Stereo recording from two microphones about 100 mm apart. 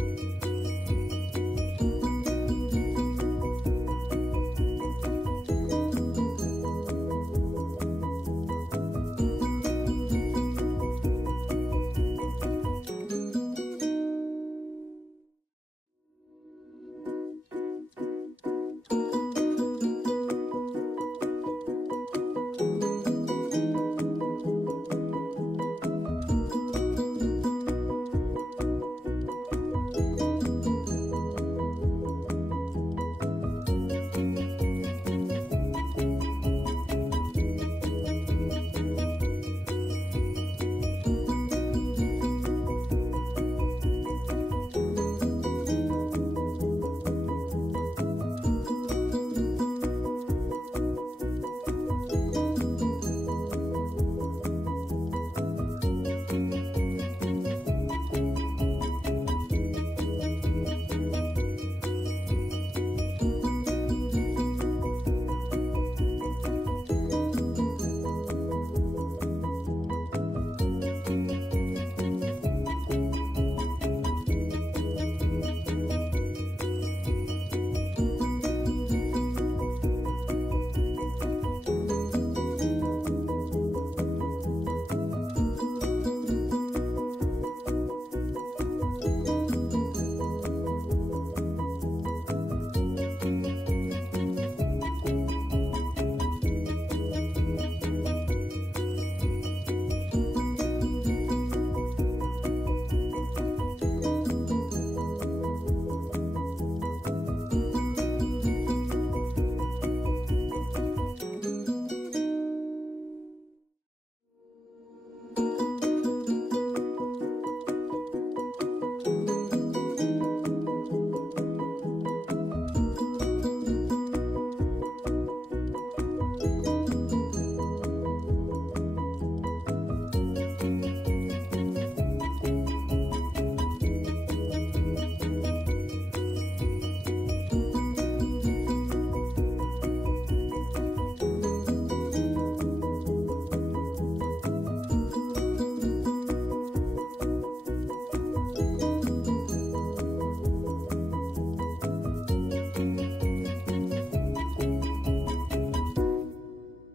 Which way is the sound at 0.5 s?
Centre (ahead or behind).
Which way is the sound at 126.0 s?
5° right (ahead or behind).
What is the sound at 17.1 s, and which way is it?
Music, 15° right (ahead or behind).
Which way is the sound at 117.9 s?
Centre (ahead or behind).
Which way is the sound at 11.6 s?
Centre (ahead or behind).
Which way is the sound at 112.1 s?
Centre (ahead or behind).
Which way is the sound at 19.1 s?
5° left (ahead or behind).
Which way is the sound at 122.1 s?
Centre (ahead or behind).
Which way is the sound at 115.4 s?
5° left (ahead or behind).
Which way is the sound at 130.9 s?
5° right (ahead or behind).